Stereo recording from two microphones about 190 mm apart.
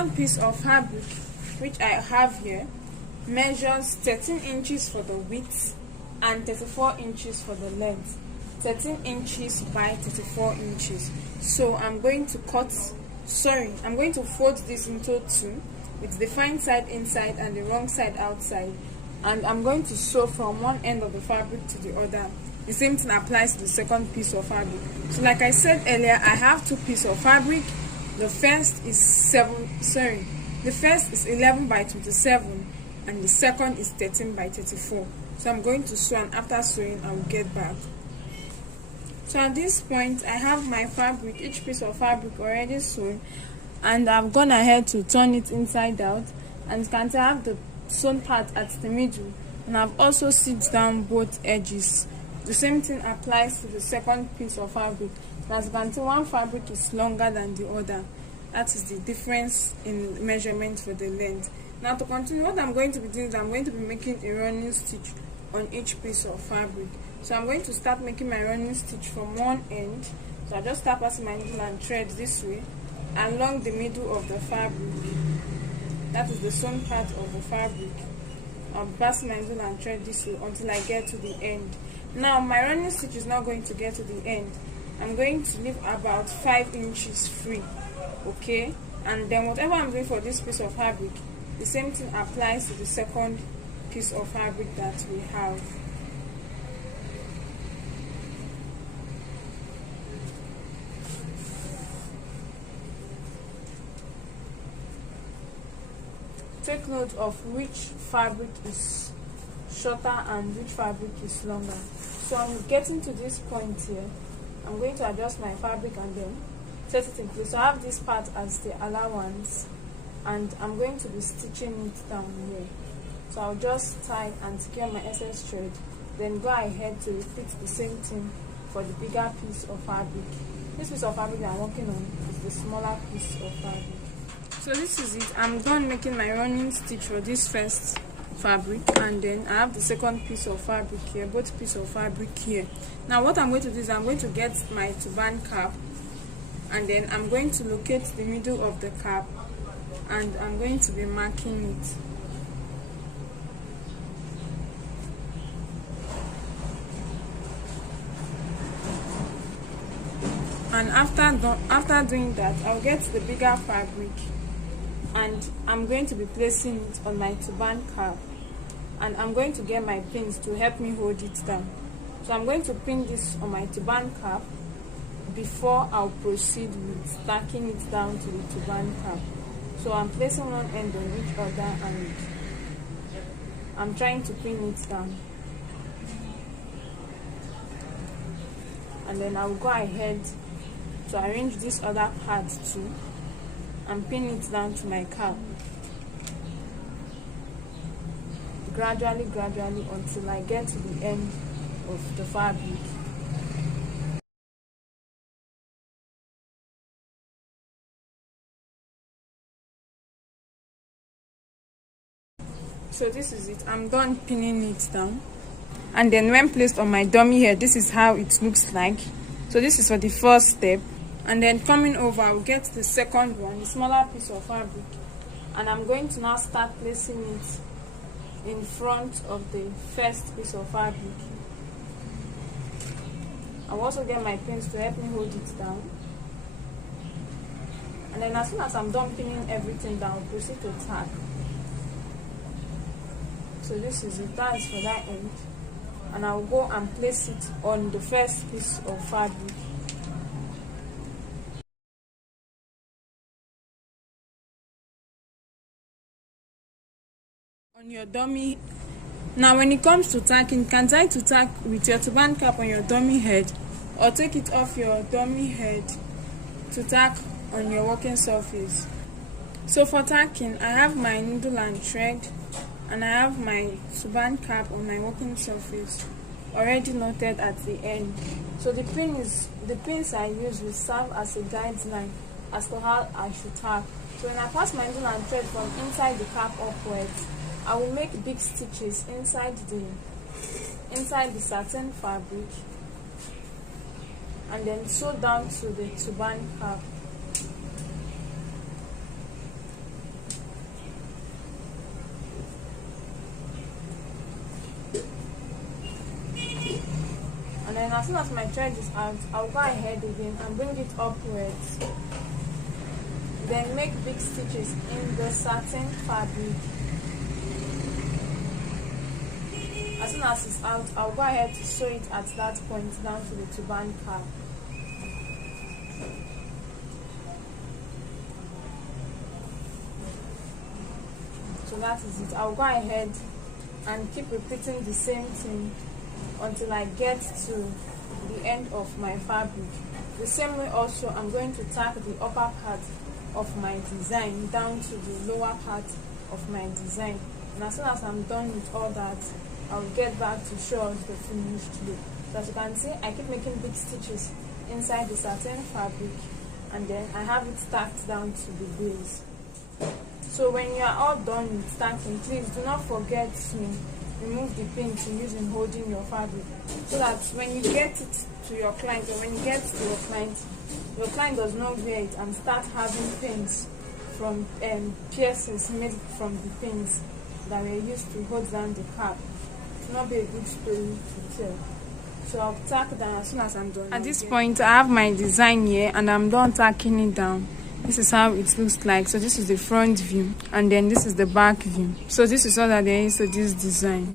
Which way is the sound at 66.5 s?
60° right (ahead or behind).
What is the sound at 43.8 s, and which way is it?
Speech, 45° right (ahead or behind).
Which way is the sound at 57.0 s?
45° right (ahead or behind).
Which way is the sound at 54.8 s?
35° right (ahead or behind).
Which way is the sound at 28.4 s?
45° right (ahead or behind).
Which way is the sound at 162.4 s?
45° right (ahead or behind).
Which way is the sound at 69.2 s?
45° right (ahead or behind).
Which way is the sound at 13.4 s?
50° right (ahead or behind).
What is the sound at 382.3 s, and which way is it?
A woman's voice, 20° right (ahead or behind).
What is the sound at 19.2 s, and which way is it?
A woman's voice, 35° right (ahead or behind).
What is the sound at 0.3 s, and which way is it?
A woman's voice, 55° right (ahead or behind).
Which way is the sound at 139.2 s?
60° right (ahead or behind).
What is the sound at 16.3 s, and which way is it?
A woman's voice, 55° right (ahead or behind).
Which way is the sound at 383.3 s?
55° right (ahead or behind).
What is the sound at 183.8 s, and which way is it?
A woman's voice, 25° right (ahead or behind).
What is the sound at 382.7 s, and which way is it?
A woman's voice, 40° right (ahead or behind).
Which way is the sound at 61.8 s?
60° right (ahead or behind).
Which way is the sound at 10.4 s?
55° right (ahead or behind).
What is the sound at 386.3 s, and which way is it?
A woman's voice, 15° right (ahead or behind).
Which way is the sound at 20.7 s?
40° right (ahead or behind).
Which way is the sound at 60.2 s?
55° right (ahead or behind).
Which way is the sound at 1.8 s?
55° right (ahead or behind).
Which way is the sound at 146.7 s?
65° right (ahead or behind).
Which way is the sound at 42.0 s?
45° right (ahead or behind).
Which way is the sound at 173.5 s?
30° right (ahead or behind).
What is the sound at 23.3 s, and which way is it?
A woman's voice, 50° right (ahead or behind).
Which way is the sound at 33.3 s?
55° right (ahead or behind).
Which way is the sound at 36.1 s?
55° right (ahead or behind).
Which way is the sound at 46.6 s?
40° right (ahead or behind).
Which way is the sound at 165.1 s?
35° right (ahead or behind).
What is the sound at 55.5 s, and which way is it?
A woman's voice, 20° right (ahead or behind).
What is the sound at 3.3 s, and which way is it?
A woman's voice, 50° right (ahead or behind).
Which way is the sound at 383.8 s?
Centre (ahead or behind).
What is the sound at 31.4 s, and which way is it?
A woman's voice, 50° right (ahead or behind).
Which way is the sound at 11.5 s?
50° right (ahead or behind).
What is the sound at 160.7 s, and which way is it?
A woman's voice, 55° right (ahead or behind).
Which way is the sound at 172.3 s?
30° right (ahead or behind).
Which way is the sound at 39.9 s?
45° right (ahead or behind).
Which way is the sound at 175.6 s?
30° right (ahead or behind).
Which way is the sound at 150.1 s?
60° right (ahead or behind).